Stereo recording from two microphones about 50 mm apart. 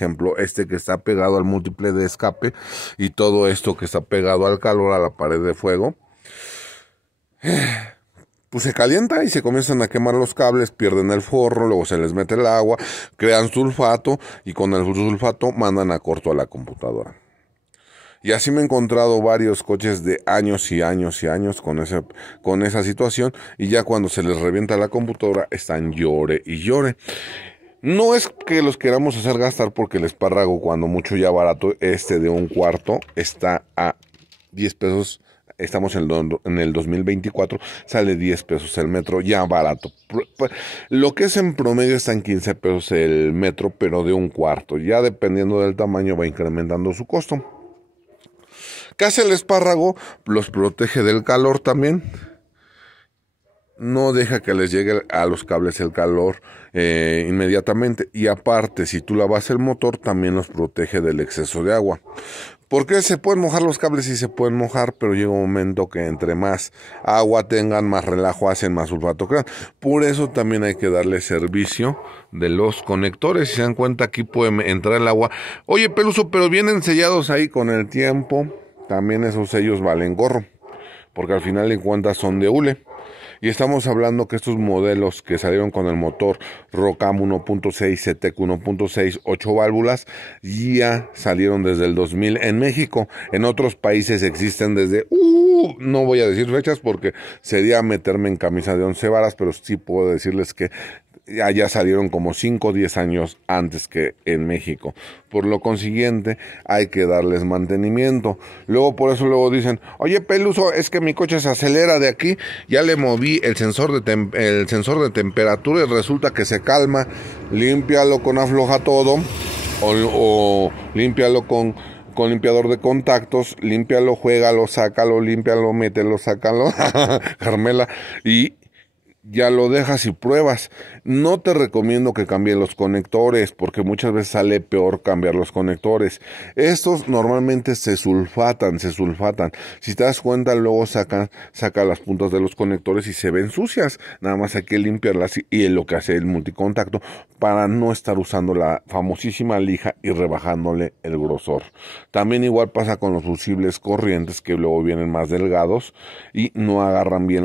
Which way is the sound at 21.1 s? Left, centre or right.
Left.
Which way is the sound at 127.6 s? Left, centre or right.
Right.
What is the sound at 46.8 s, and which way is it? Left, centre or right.
Speech, right.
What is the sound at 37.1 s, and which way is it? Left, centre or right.
Speech, right.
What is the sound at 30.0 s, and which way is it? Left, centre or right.
Speech, right.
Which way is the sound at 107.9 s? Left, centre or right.
Right.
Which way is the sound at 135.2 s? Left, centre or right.
Right.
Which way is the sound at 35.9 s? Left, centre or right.
Right.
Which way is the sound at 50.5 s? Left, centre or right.
Left.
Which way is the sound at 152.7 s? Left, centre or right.
Right.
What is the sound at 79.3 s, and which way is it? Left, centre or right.
Speech, right.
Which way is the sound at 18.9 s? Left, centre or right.
Left.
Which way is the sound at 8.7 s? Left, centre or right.
Left.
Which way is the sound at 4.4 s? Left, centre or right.
Left.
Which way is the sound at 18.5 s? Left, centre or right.
Left.